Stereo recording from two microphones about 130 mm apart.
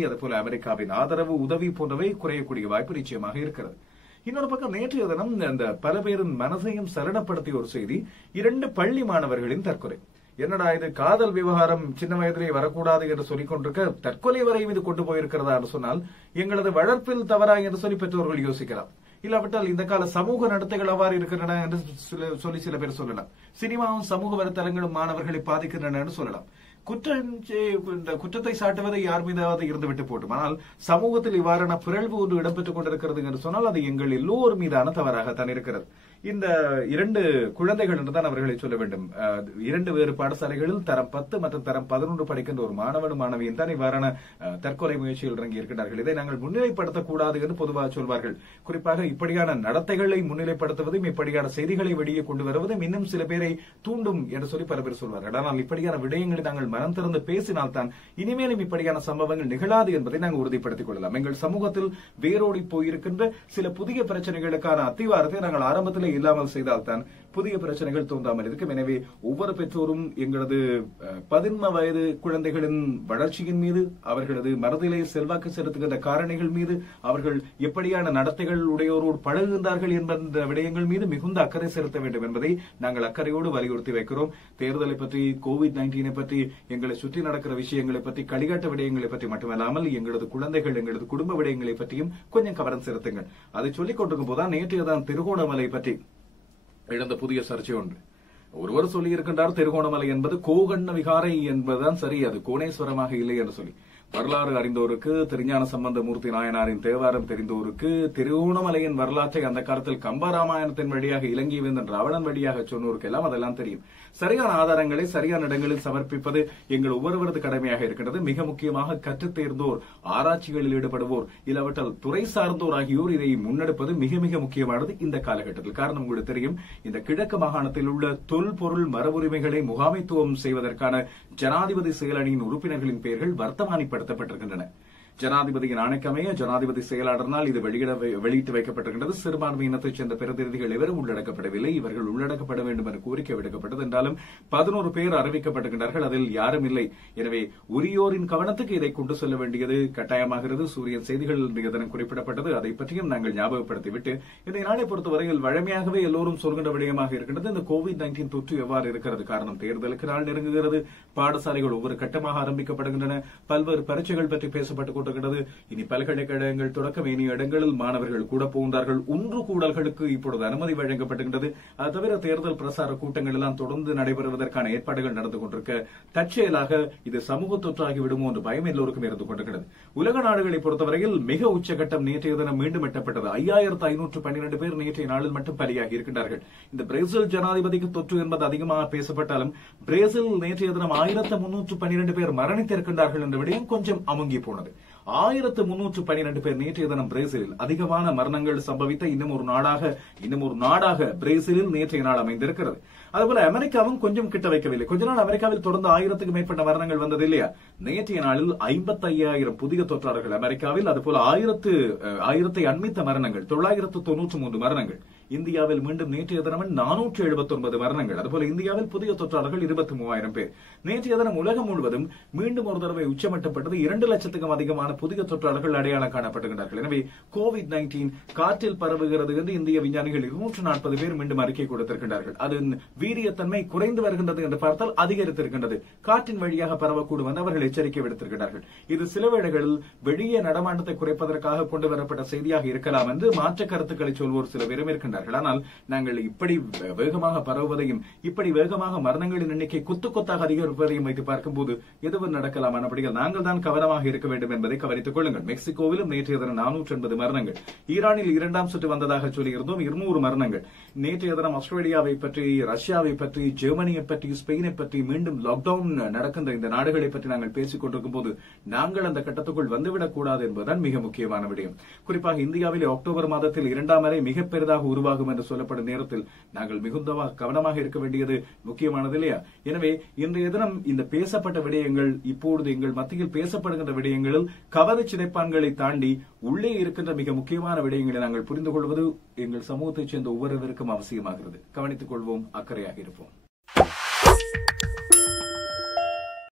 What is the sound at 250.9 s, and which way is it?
Speech, 10° right (ahead or behind).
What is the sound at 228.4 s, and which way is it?
A man's voice, 10° right (ahead or behind).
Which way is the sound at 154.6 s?
15° right (ahead or behind).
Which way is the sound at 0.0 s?
10° right (ahead or behind).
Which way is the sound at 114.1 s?
10° right (ahead or behind).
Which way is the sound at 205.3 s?
20° right (ahead or behind).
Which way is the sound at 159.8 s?
15° right (ahead or behind).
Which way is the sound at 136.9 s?
15° right (ahead or behind).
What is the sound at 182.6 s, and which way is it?
A man's voice, 15° right (ahead or behind).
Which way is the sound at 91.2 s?
10° right (ahead or behind).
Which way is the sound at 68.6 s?
10° right (ahead or behind).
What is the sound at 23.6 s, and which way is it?
A man's voice, 10° right (ahead or behind).